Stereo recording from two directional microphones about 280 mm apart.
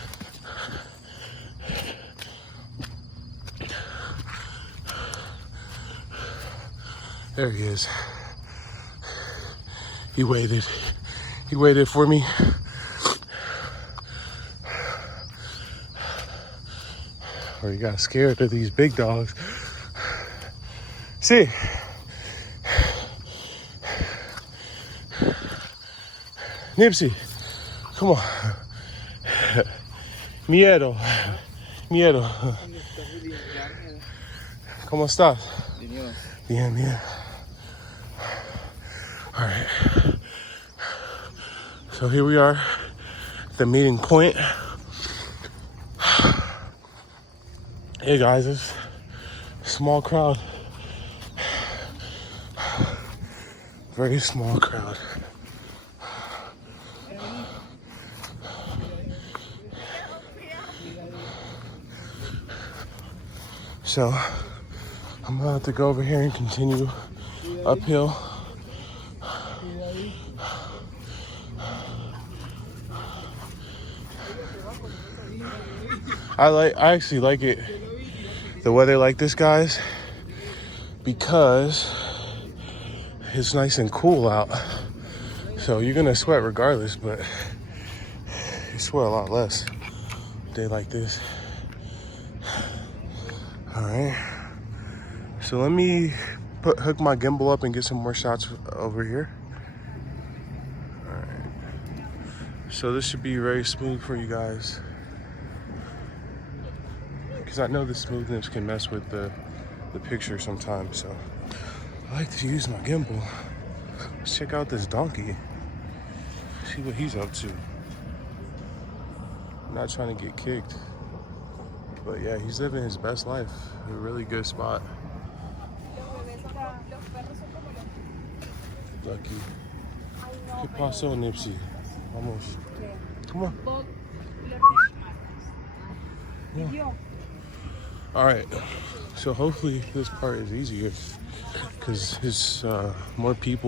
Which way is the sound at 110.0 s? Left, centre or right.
Centre.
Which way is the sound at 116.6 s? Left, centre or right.
Centre.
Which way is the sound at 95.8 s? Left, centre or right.
Centre.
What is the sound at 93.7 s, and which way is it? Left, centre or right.
Speech, centre.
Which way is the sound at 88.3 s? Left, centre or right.
Centre.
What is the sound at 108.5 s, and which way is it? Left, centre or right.
Speech, centre.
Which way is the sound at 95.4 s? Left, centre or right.
Centre.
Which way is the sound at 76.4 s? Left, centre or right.
Centre.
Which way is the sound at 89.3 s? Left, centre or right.
Centre.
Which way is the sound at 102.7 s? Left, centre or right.
Centre.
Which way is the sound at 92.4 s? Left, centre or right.
Left.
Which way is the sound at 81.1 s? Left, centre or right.
Centre.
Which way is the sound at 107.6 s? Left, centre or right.
Centre.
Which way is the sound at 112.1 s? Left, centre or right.
Centre.